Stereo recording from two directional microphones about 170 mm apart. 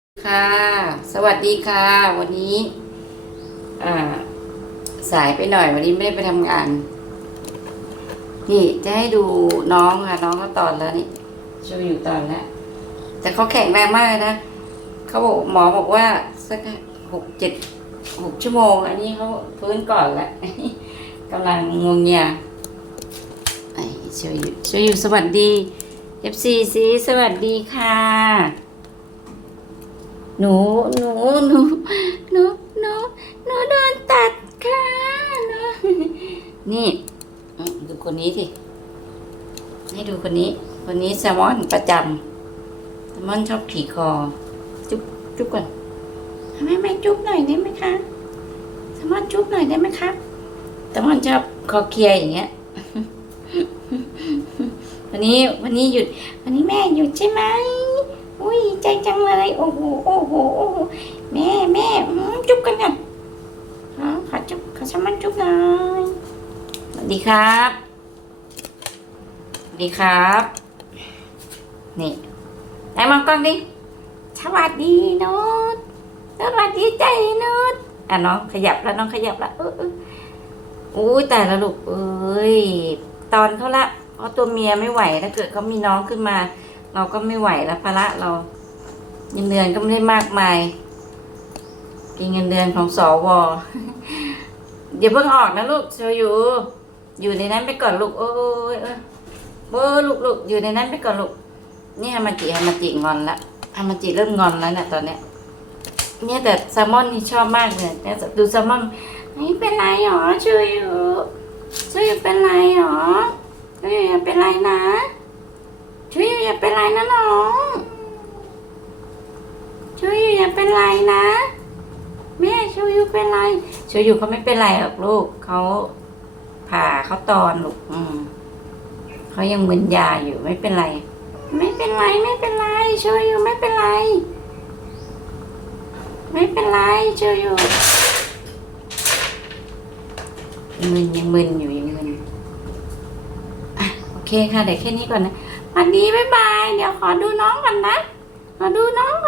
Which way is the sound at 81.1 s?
10° right (ahead or behind).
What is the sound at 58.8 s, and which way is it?
A woman's voice, centre (ahead or behind).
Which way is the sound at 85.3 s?
15° right (ahead or behind).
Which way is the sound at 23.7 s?
20° right (ahead or behind).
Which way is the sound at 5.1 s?
20° right (ahead or behind).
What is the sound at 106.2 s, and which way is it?
A woman's voice, 10° right (ahead or behind).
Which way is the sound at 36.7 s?
15° right (ahead or behind).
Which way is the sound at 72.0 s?
5° right (ahead or behind).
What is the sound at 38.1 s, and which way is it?
Speech, 25° left (ahead or behind).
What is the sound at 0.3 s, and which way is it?
Speech, 20° right (ahead or behind).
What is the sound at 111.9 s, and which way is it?
A woman's voice, 15° right (ahead or behind).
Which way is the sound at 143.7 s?
15° right (ahead or behind).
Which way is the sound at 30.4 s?
15° right (ahead or behind).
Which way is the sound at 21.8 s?
20° right (ahead or behind).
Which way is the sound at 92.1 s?
15° right (ahead or behind).